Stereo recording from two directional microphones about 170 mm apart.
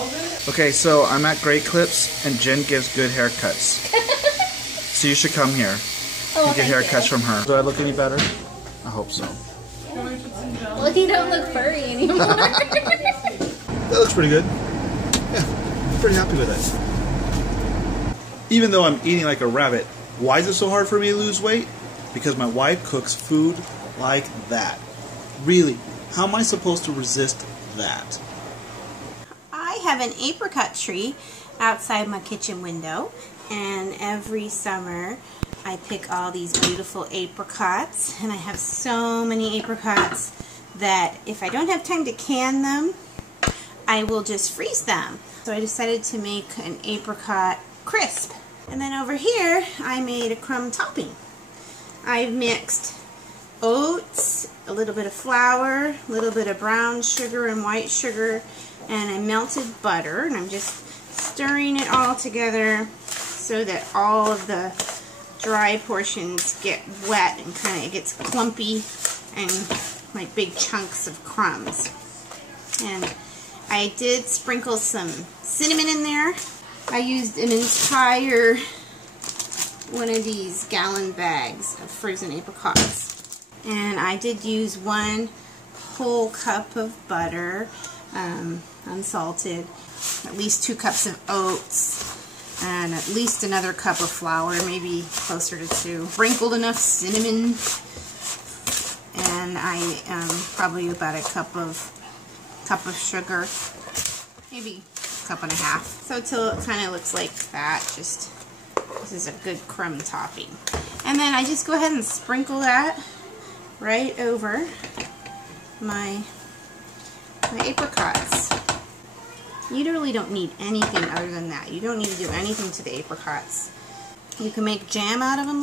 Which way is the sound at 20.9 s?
15° left (ahead or behind).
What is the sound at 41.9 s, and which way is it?
A woman's voice, centre (ahead or behind).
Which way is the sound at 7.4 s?
25° left (ahead or behind).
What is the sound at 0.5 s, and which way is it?
Speech, 15° left (ahead or behind).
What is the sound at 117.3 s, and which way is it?
Chopping, 5° left (ahead or behind).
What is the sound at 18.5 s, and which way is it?
Speech, 10° left (ahead or behind).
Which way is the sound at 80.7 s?
Centre (ahead or behind).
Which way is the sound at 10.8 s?
30° left (ahead or behind).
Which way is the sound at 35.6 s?
Centre (ahead or behind).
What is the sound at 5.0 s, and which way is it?
Speech, 15° left (ahead or behind).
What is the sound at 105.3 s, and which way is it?
A woman's voice, centre (ahead or behind).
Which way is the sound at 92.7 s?
Centre (ahead or behind).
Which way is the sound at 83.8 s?
5° left (ahead or behind).